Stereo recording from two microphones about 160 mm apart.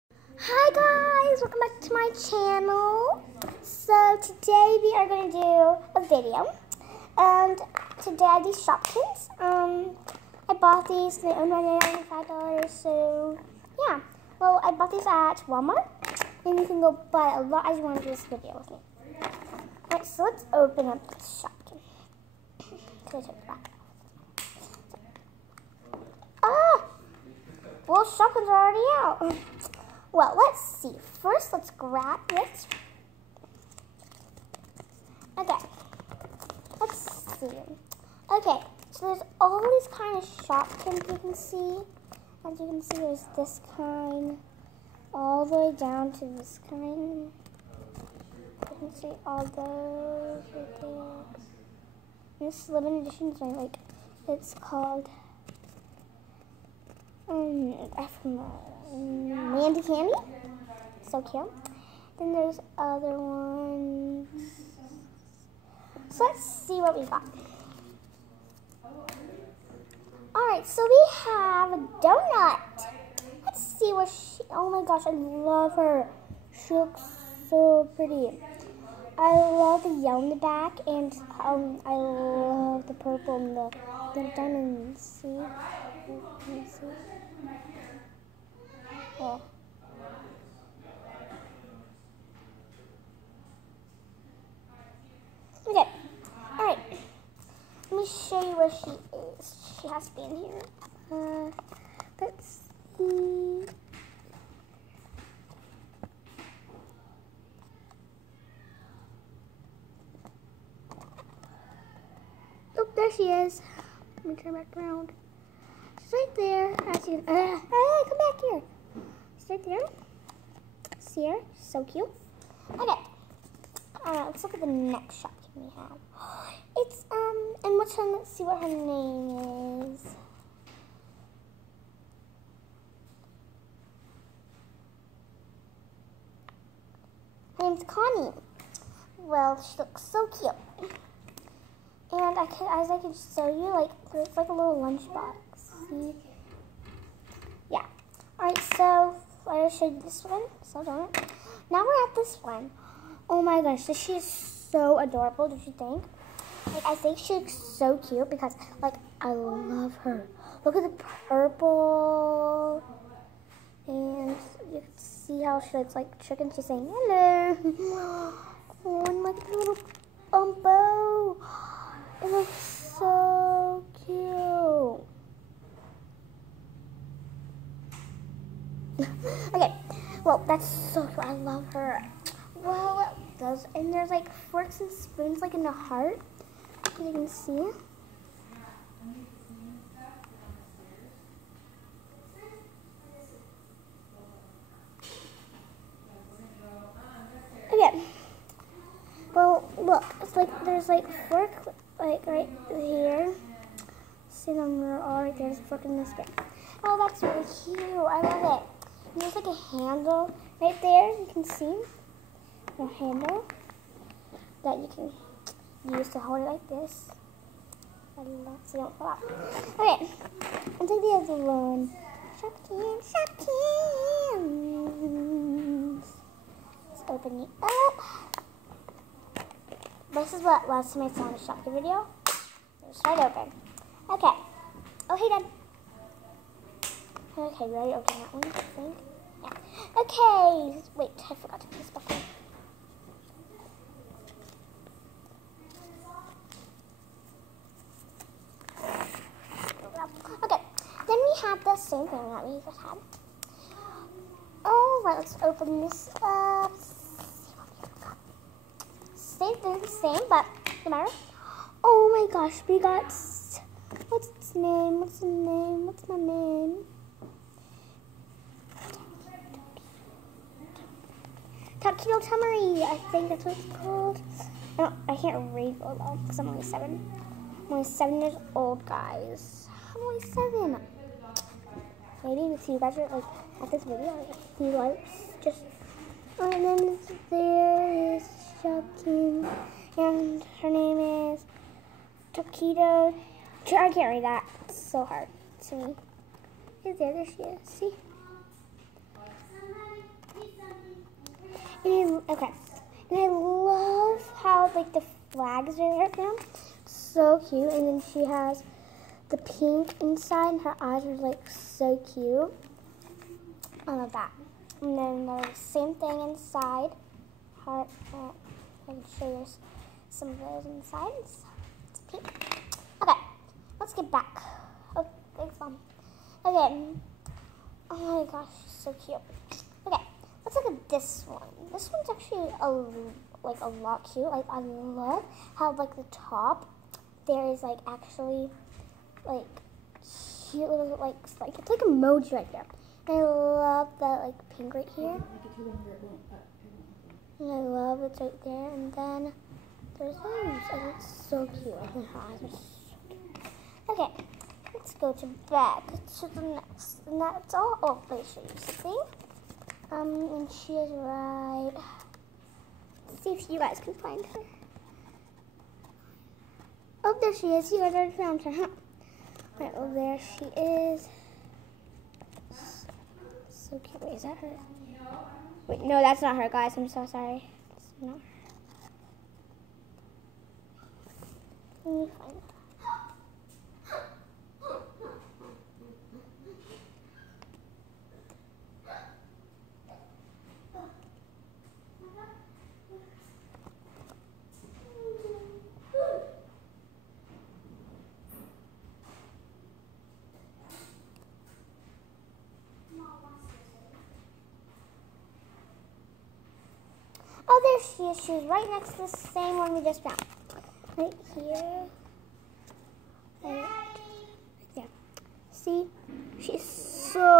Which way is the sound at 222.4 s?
10° right (ahead or behind).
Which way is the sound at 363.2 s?
Centre (ahead or behind).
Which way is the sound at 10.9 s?
10° right (ahead or behind).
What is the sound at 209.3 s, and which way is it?
A child's voice, 5° right (ahead or behind).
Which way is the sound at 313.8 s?
5° right (ahead or behind).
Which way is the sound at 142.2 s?
15° right (ahead or behind).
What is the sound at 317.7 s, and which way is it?
Speech, 5° left (ahead or behind).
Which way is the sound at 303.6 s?
15° left (ahead or behind).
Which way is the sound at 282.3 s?
5° right (ahead or behind).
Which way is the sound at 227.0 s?
5° right (ahead or behind).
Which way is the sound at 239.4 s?
5° right (ahead or behind).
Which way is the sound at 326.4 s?
5° right (ahead or behind).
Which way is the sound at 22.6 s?
5° right (ahead or behind).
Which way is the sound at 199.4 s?
10° right (ahead or behind).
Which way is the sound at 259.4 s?
5° right (ahead or behind).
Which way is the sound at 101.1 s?
5° right (ahead or behind).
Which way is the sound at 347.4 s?
Centre (ahead or behind).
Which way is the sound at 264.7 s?
20° right (ahead or behind).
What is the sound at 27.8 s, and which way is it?
A child's voice, 10° right (ahead or behind).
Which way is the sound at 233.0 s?
15° left (ahead or behind).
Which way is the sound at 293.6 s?
10° right (ahead or behind).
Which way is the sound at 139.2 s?
5° right (ahead or behind).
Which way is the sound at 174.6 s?
10° right (ahead or behind).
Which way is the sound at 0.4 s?
5° right (ahead or behind).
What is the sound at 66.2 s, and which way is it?
Child singing, 5° right (ahead or behind).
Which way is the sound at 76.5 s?
10° right (ahead or behind).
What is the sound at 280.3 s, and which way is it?
Child singing, 10° right (ahead or behind).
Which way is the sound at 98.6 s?
5° right (ahead or behind).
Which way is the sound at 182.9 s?
5° right (ahead or behind).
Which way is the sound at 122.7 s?
5° right (ahead or behind).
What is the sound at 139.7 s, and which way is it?
A child's voice, 5° right (ahead or behind).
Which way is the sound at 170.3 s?
10° right (ahead or behind).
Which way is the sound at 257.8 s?
5° left (ahead or behind).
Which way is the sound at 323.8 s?
5° right (ahead or behind).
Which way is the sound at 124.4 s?
5° right (ahead or behind).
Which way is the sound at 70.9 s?
10° right (ahead or behind).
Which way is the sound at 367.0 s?
10° right (ahead or behind).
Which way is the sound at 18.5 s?
10° right (ahead or behind).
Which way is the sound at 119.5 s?
10° right (ahead or behind).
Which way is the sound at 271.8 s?
5° right (ahead or behind).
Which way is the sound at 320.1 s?
5° right (ahead or behind).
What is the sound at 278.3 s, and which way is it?
Speech, 5° right (ahead or behind).